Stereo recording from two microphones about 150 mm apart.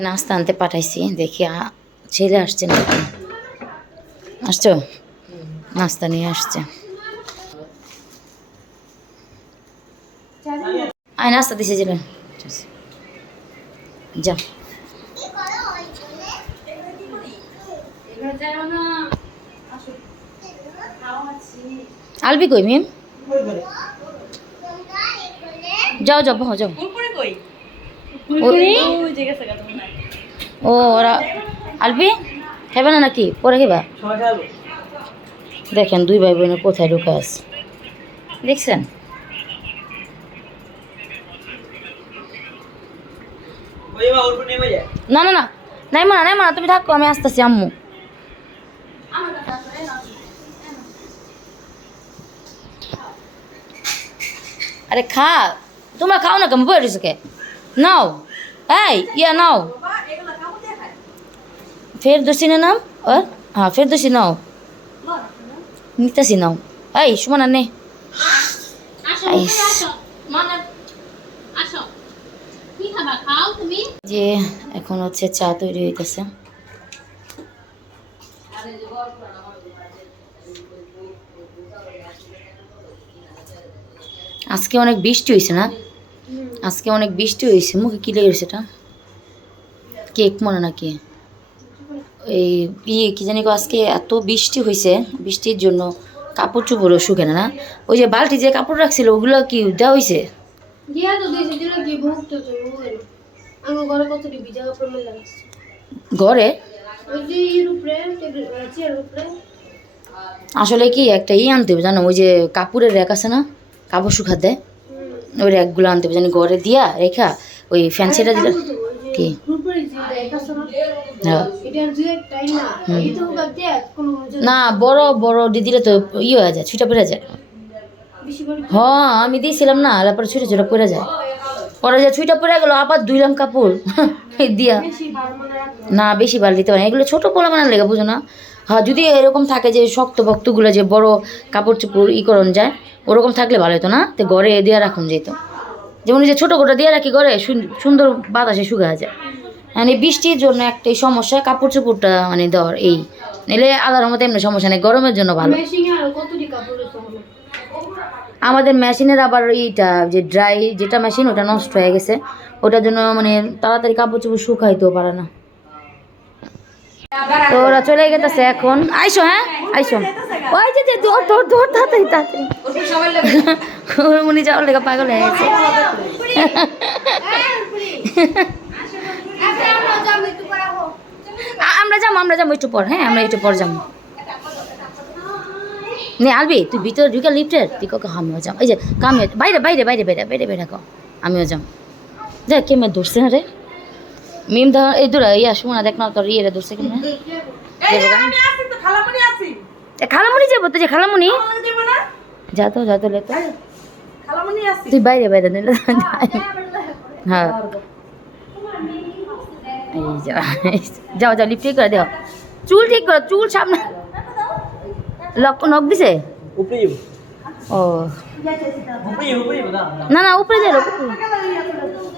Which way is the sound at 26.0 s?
Centre (ahead or behind).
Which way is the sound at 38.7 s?
20° left (ahead or behind).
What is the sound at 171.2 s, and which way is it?
A woman's voice, 5° left (ahead or behind).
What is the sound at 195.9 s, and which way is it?
A woman's voice, 10° left (ahead or behind).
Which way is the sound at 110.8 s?
25° left (ahead or behind).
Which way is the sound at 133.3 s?
15° left (ahead or behind).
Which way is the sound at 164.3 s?
50° left (ahead or behind).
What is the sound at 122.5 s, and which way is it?
Speech, 25° left (ahead or behind).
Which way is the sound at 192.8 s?
40° left (ahead or behind).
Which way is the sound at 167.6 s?
10° left (ahead or behind).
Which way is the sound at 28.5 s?
70° left (ahead or behind).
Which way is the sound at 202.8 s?
Centre (ahead or behind).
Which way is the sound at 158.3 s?
10° left (ahead or behind).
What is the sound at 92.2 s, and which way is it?
A woman's voice, 5° left (ahead or behind).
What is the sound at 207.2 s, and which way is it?
A woman's voice, 5° left (ahead or behind).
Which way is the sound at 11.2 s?
Centre (ahead or behind).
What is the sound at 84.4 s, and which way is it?
A woman's voice, 5° left (ahead or behind).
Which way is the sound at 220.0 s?
10° left (ahead or behind).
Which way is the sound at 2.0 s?
15° left (ahead or behind).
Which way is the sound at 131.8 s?
15° left (ahead or behind).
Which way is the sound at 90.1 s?
5° left (ahead or behind).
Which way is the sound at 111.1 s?
15° left (ahead or behind).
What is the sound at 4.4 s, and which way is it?
A woman's voice, centre (ahead or behind).